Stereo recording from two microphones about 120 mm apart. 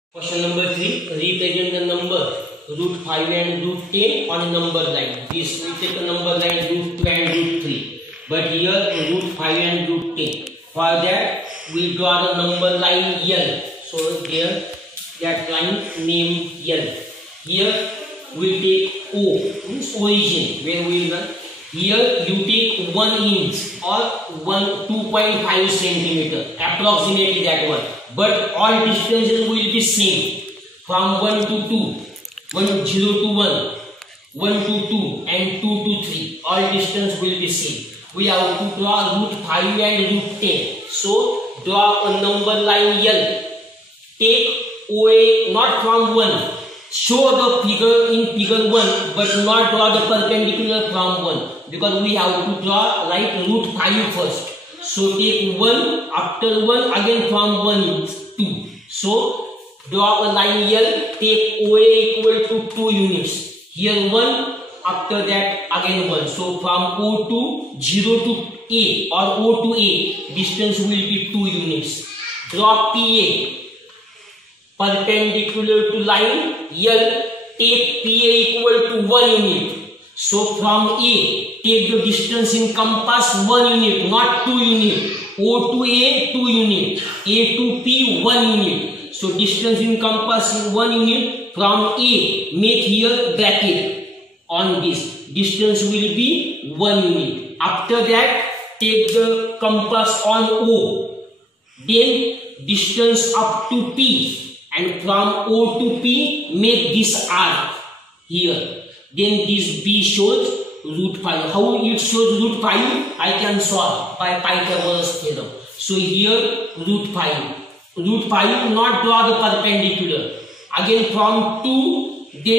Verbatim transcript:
Question number three. Represent the number root five and root ten on a number line. This we take a number line root two and root three. But here root five and root ten. For that we draw the number line L. So there that line name L. Here we take O, means origin, where we run. Here you take one inch or one two point five centimeter, approximately that one. But all distances will be same. From one to two, one zero to one, one to two, and two to three. All distance will be same. We have to draw root five and root ten. So draw a number line L. Take O A not from one. Show the figure in figure one, but not draw the perpendicular from one, because we have to draw like root five first. So take one, after one, again from one is two. So draw a line L, take O A equal to two units. Here one, after that again one. So from O to zero to A or O to A, distance will be two units. Draw P A. Perpendicular to line L, take P A equal to one unit. So from A, take the distance in compass one unit, not two unit. O to A, two unit. A to P, one unit. So distance in compass is one unit. From A, make here bracket on this. Distance will be one unit. After that, take the compass on O. Then distance up to P. And from O to P, make this arc here. Then this B shows root five. How it shows root five? I can solve by Pythagoras theorem. So here root five. Root five, not draw the perpendicular. Again from two, then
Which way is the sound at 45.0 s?
15° right (ahead or behind).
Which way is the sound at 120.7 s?
5° right (ahead or behind).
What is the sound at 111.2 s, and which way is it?
A man's voice, 5° right (ahead or behind).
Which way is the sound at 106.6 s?
Centre (ahead or behind).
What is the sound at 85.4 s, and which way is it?
A man's voice, centre (ahead or behind).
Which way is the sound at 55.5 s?
10° right (ahead or behind).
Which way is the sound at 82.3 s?
5° right (ahead or behind).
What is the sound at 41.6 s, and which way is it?
A man's voice, centre (ahead or behind).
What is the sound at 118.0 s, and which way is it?
A man's voice, 10° right (ahead or behind).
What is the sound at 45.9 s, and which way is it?
A man's voice, 5° right (ahead or behind).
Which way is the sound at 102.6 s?
5° left (ahead or behind).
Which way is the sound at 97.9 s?
Centre (ahead or behind).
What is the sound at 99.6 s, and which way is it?
A man's voice, centre (ahead or behind).